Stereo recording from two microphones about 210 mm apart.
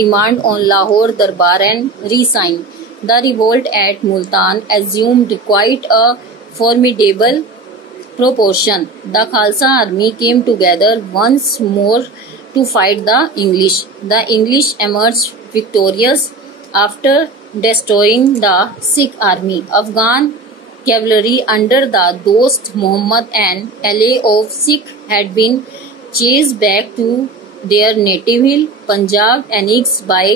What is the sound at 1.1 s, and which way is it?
Speech, 45° left (ahead or behind).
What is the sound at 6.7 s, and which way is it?
Speech, 20° left (ahead or behind).